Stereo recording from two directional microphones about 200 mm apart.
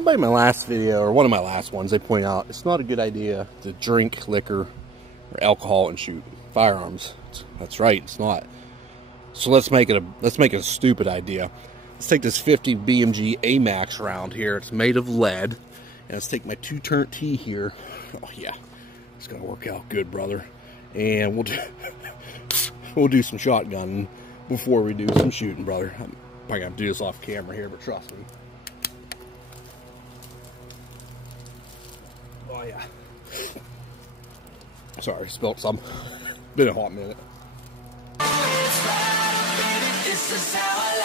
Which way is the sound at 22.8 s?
40° left (ahead or behind).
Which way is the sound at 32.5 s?
50° left (ahead or behind).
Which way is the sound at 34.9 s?
35° left (ahead or behind).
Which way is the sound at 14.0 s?
Centre (ahead or behind).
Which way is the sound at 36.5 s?
45° left (ahead or behind).